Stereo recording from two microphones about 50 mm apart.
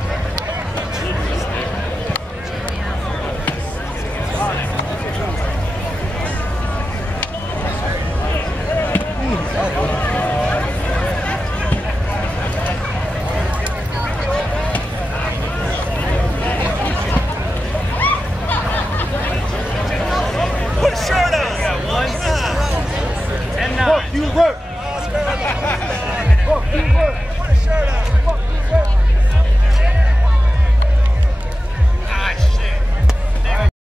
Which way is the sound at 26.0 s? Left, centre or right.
Centre.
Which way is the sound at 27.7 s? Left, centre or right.
Right.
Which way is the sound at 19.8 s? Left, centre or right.
Centre.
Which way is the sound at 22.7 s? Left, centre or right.
Right.